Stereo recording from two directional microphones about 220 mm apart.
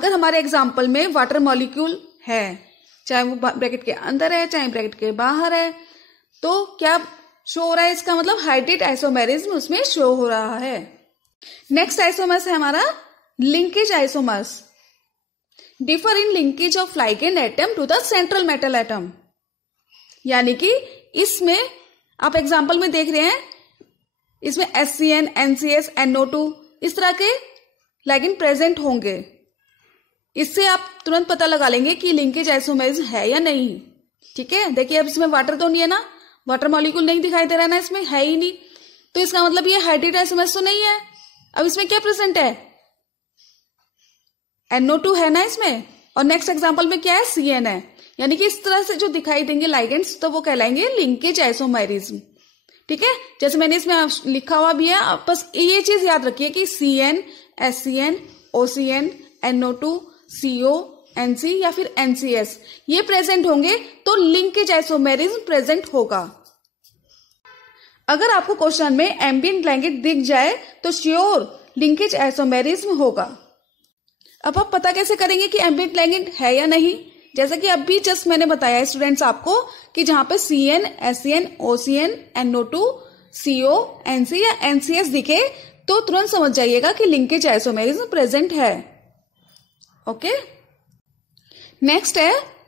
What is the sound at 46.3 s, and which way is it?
A woman's voice, 15° left (ahead or behind).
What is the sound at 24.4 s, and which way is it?
A woman's voice, 15° left (ahead or behind).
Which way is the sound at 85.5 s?
20° left (ahead or behind).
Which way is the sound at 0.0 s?
10° left (ahead or behind).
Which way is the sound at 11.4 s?
Centre (ahead or behind).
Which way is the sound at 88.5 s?
15° left (ahead or behind).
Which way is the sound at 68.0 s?
10° left (ahead or behind).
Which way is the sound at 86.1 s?
40° left (ahead or behind).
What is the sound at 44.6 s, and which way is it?
A woman's voice, 15° left (ahead or behind).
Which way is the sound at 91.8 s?
35° left (ahead or behind).